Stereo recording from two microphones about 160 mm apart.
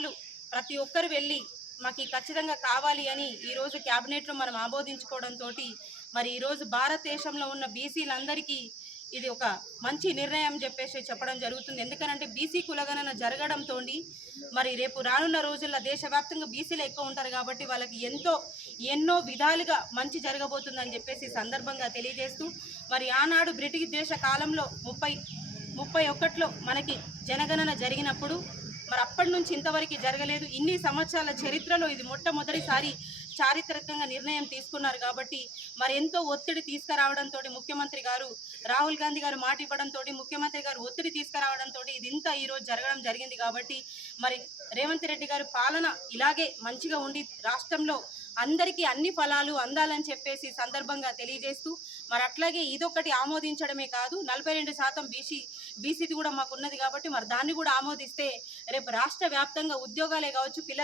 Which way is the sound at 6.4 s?
Centre (ahead or behind).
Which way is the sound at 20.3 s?
5° left (ahead or behind).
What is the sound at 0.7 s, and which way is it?
Speech, centre (ahead or behind).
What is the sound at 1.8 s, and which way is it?
Speech, centre (ahead or behind).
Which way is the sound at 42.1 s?
Centre (ahead or behind).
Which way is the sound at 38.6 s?
5° left (ahead or behind).